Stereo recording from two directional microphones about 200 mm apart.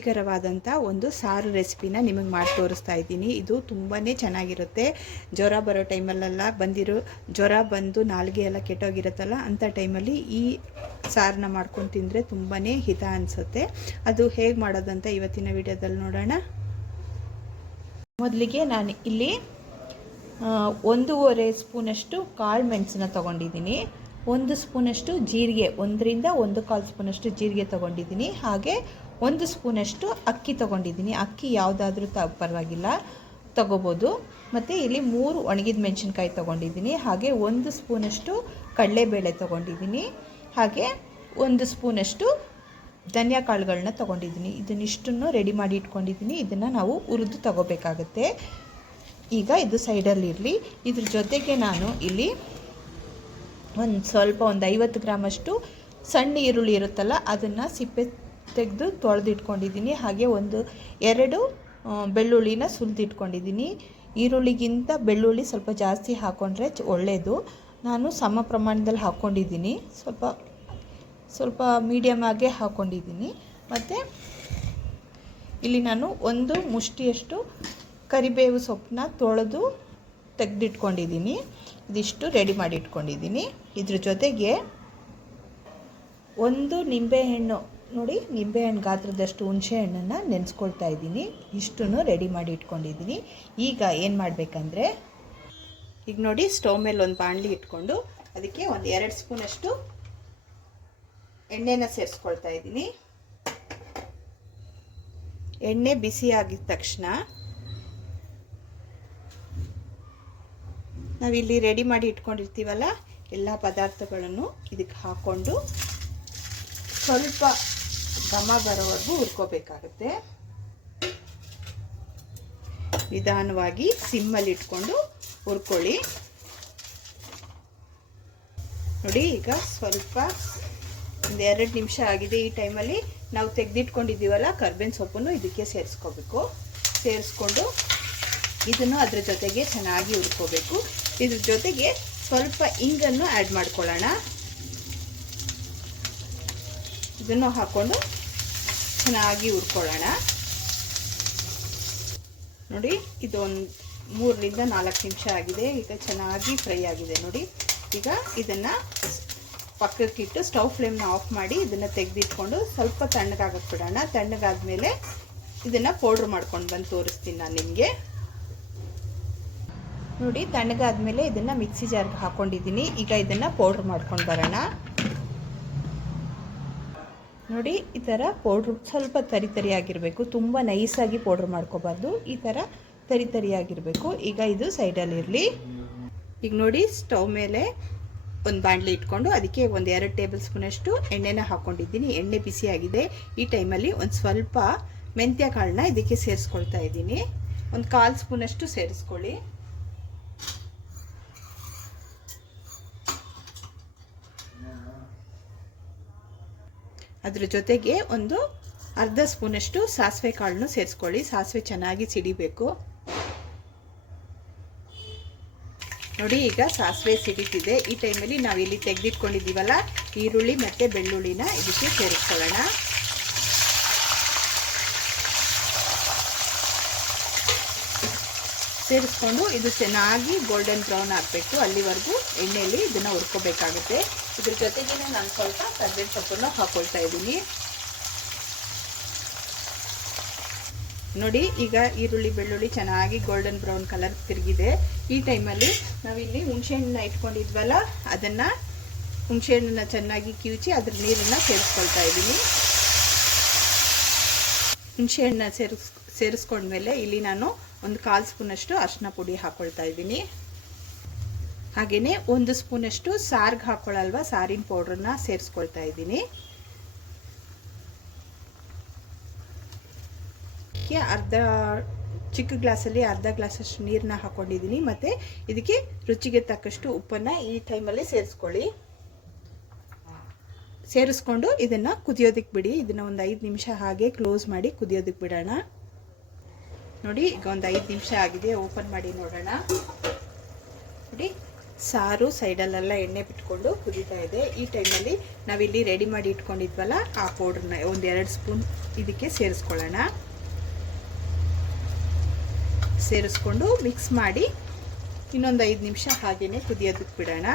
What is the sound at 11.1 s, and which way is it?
A woman's voice, 55° left (ahead or behind).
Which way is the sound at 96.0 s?
40° left (ahead or behind).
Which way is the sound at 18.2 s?
Centre (ahead or behind).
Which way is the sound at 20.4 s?
10° right (ahead or behind).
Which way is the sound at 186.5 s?
50° left (ahead or behind).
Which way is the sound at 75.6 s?
Centre (ahead or behind).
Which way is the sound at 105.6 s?
40° left (ahead or behind).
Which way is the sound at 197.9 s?
50° left (ahead or behind).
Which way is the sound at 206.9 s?
55° left (ahead or behind).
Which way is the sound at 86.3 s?
5° right (ahead or behind).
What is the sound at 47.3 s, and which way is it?
A woman's voice, centre (ahead or behind).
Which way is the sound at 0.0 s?
50° left (ahead or behind).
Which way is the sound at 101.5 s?
40° left (ahead or behind).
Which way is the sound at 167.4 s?
45° left (ahead or behind).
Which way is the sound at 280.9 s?
50° left (ahead or behind).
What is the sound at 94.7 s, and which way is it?
Speech, 10° right (ahead or behind).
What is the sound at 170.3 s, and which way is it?
A woman's voice, 5° left (ahead or behind).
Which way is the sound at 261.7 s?
55° left (ahead or behind).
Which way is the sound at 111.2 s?
40° left (ahead or behind).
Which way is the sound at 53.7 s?
5° left (ahead or behind).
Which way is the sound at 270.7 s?
55° left (ahead or behind).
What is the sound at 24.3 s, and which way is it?
A woman's voice, 10° right (ahead or behind).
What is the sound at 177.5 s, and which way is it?
A woman's voice, 5° right (ahead or behind).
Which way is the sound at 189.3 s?
55° left (ahead or behind).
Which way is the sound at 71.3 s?
Centre (ahead or behind).